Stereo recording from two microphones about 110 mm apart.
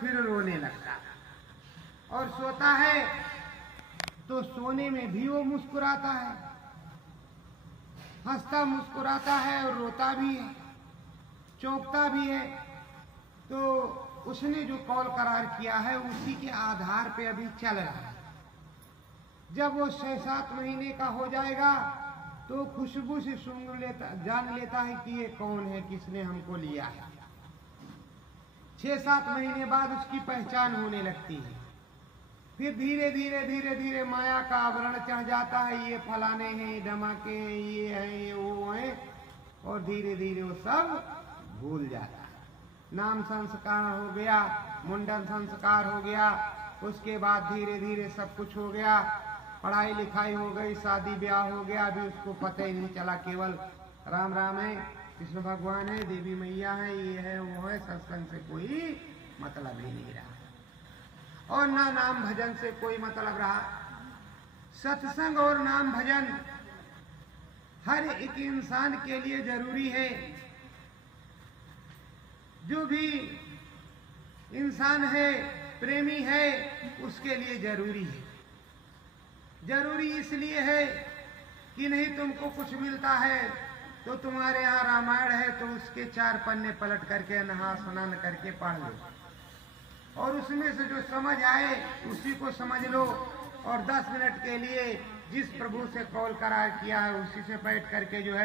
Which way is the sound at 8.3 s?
40° right (ahead or behind).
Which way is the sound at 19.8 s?
55° right (ahead or behind).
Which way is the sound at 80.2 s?
40° right (ahead or behind).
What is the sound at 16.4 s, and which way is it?
Speech, 50° right (ahead or behind).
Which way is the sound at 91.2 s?
35° right (ahead or behind).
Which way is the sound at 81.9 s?
25° right (ahead or behind).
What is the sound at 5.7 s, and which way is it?
Speech, 55° right (ahead or behind).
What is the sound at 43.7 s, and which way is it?
A man's voice, 60° right (ahead or behind).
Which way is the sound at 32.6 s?
65° right (ahead or behind).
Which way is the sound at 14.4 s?
50° right (ahead or behind).